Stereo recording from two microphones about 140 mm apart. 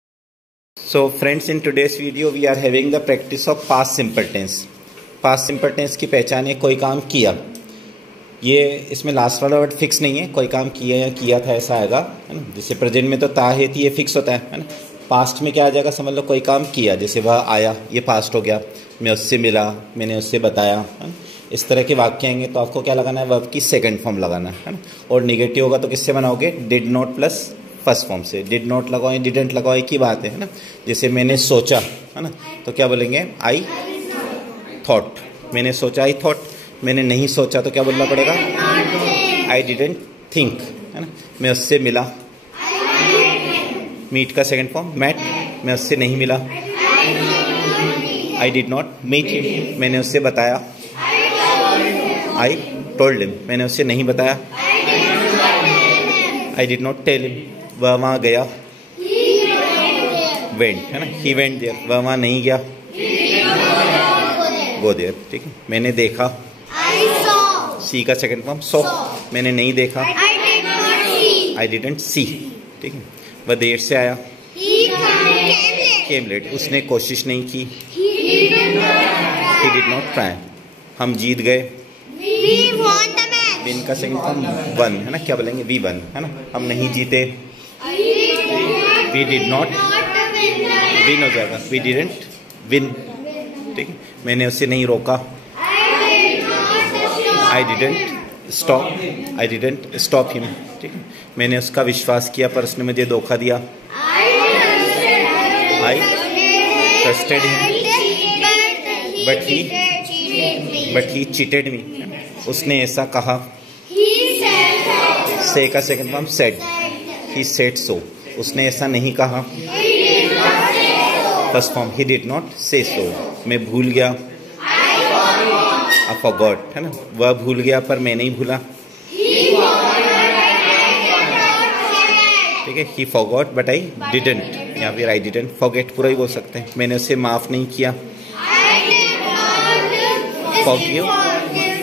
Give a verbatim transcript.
So friends, in today's video we are having the practice of past simple tense. Past simple tense की पहचान है कोई काम किया, ये इसमें लास्ट वाला वर्ड फिक्स नहीं है, कोई काम किया या किया था ऐसा आएगा, है ना। जैसे प्रेजेंट में तो ता है थी, ये फिक्स होता है, है ना। पास्ट में क्या आ जाएगा, समझ लो कोई काम किया, जैसे वह आया, ये पास्ट हो गया, मैं उससे मिला, मैंने उससे बताया, है ना। इस तरह के वाक्य आएंगे तो आपको क्या लगाना है, वर्ब की सेकंड फॉर्म लगाना है ना। और निगेटिव होगा तो किससे बनाओगे, did not plus first form से। डिड नॉट लगाओ, डिडेंट लगाओ, एक ही बात है ना। जैसे मैंने सोचा, है ना, तो क्या बोलेंगे, आई थॉट। मैंने सोचा, आई थॉट। मैंने नहीं सोचा तो क्या बोलना पड़ेगा, आई डिडेंट थिंक, है ना। मैं उससे मिला, मीट का सेकंड फॉर्म मैट। मैं उससे नहीं मिला, I did not meet him. मैंने उससे बताया, आई टोल्ड हिम। मैंने उससे नहीं बताया, I did not tell him. वह वहाँ गया, वेंट, है ना, ही वेंट देयर। वह वहाँ नहीं गया, गो देयर, ठीक है। मैंने देखा, सी का सेकंड फॉर्म सो। मैंने नहीं देखा, आई डिडंट सी, ठीक है। वह देर से आया, केम लेट। उसने कोशिश नहीं की, ही डिड नॉट ट्राई। हम जीत गए, विन का सेकंड फॉर्म वन, है ना। क्या बोलेंगे, वी वन, है ना। हम नहीं जीते, वी डिड नॉट विन हो जाएगा, वी डिडंट विन, ठीक है। मैंने उसे नहीं रोका, I didn't stop, I didn't stop him, ठीक है। मैंने उसका विश्वास किया पर उसने मुझे धोखा दिया, आई trusted him but he but he cheated मी। उसने ऐसा कहा, से का second form said, he said so. उसने ऐसा नहीं कहा, first form he did not से सो। मैं भूल गया, आई फॉरगॉट, है ना। वह भूल गया पर मैं नहीं भूला, ठीक है। ही फॉरगॉट बट आई डिडंट, या फिर आई डिडंट फॉरगेट, पूरा ही बोल सकते हैं। मैंने उसे माफ नहीं किया, फॉरगिव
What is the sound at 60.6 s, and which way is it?
A man's voice, 15° right (ahead or behind).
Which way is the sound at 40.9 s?
30° right (ahead or behind).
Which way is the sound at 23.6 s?
30° right (ahead or behind).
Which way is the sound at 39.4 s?
20° right (ahead or behind).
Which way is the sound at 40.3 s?
35° right (ahead or behind).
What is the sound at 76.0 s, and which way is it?
A man's voice, 15° right (ahead or behind).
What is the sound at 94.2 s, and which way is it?
A man's voice, 15° right (ahead or behind).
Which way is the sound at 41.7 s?
25° right (ahead or behind).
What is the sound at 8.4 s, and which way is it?
Speech, 40° right (ahead or behind).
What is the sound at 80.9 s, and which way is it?
A man's voice, 15° right (ahead or behind).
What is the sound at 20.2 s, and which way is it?
Speech, 40° right (ahead or behind).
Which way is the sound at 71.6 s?
15° right (ahead or behind).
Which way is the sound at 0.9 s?
10° right (ahead or behind).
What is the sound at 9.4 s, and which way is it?
A man's voice, 20° right (ahead or behind).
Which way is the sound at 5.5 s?
20° right (ahead or behind).